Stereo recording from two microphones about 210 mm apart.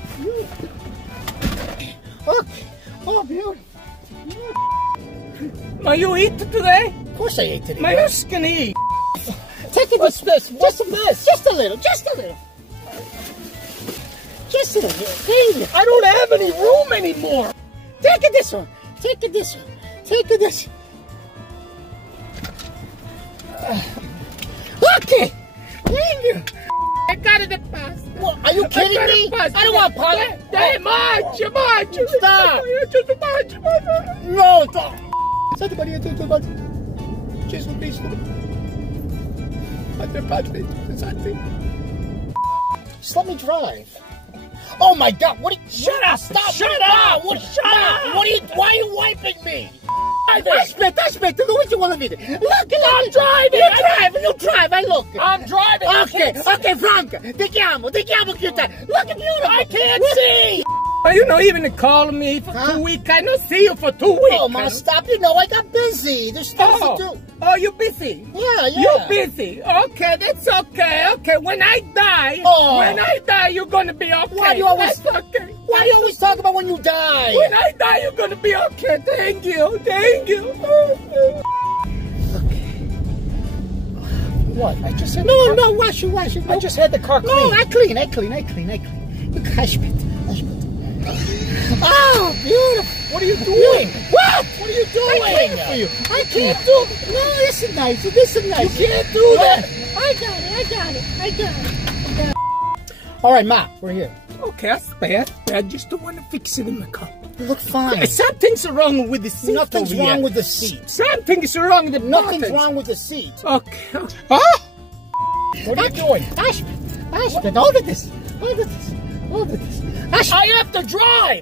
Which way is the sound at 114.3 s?
Centre (ahead or behind).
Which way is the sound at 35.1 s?
5° left (ahead or behind).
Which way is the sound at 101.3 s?
45° left (ahead or behind).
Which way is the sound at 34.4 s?
15° right (ahead or behind).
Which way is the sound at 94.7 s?
45° left (ahead or behind).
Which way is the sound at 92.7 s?
50° right (ahead or behind).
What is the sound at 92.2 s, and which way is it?
Speech, 50° left (ahead or behind).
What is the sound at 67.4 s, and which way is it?
A woman's voice, 10° left (ahead or behind).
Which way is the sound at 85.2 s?
10° left (ahead or behind).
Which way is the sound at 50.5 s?
10° left (ahead or behind).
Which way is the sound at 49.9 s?
Centre (ahead or behind).